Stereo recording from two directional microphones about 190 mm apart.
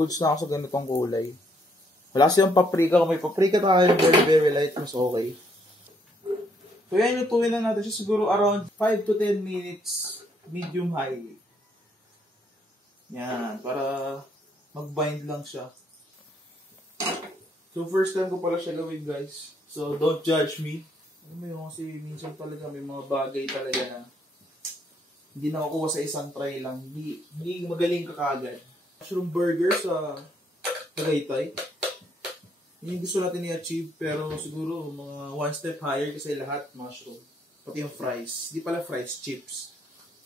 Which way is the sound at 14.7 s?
Centre (ahead or behind).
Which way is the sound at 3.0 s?
Centre (ahead or behind).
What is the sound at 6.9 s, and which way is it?
Speech, centre (ahead or behind).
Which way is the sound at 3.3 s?
20° right (ahead or behind).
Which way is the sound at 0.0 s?
20° left (ahead or behind).